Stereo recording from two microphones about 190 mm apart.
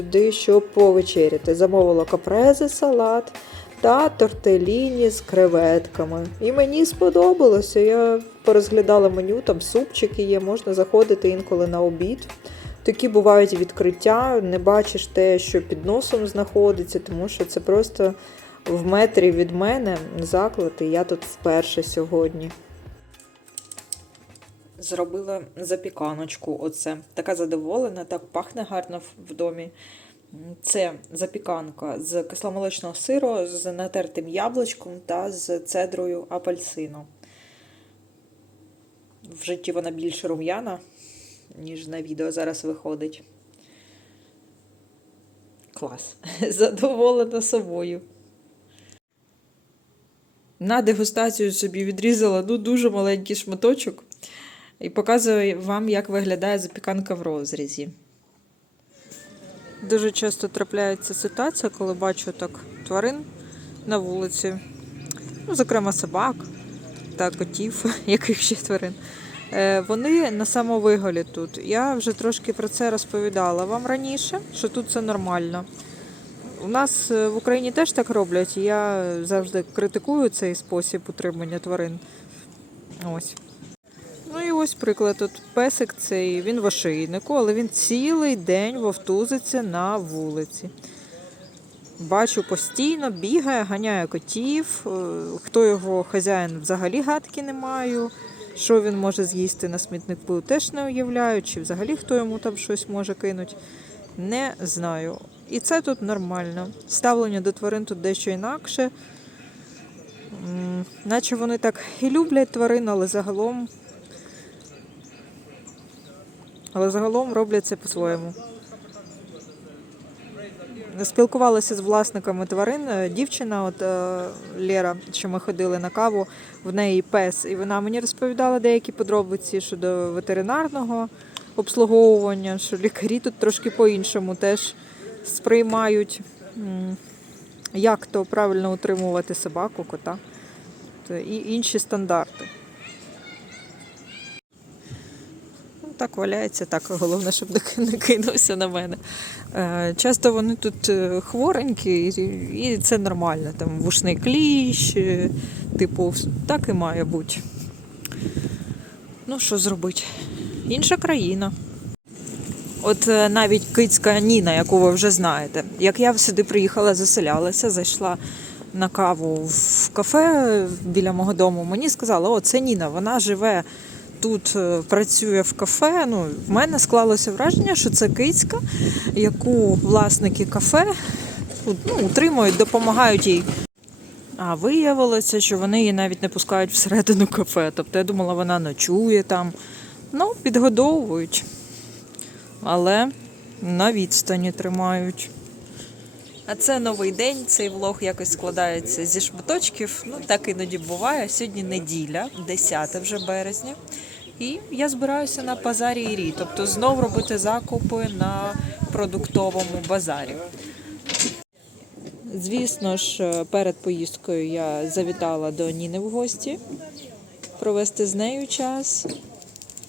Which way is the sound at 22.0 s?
15° left (ahead or behind).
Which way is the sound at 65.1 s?
5° right (ahead or behind).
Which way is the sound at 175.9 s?
15° right (ahead or behind).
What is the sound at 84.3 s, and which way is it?
Speech, 5° right (ahead or behind).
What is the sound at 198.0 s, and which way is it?
Speech, centre (ahead or behind).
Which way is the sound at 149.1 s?
15° right (ahead or behind).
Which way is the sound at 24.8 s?
5° right (ahead or behind).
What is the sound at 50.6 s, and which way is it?
A man's voice, centre (ahead or behind).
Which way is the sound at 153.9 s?
10° right (ahead or behind).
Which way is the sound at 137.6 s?
5° right (ahead or behind).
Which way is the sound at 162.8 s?
10° right (ahead or behind).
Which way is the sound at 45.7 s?
10° right (ahead or behind).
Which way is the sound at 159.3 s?
5° right (ahead or behind).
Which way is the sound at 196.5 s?
Centre (ahead or behind).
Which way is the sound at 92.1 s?
5° right (ahead or behind).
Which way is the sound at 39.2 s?
5° right (ahead or behind).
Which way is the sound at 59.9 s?
5° right (ahead or behind).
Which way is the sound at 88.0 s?
5° right (ahead or behind).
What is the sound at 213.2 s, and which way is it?
Speech, centre (ahead or behind).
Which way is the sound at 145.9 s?
15° right (ahead or behind).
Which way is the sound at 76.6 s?
5° right (ahead or behind).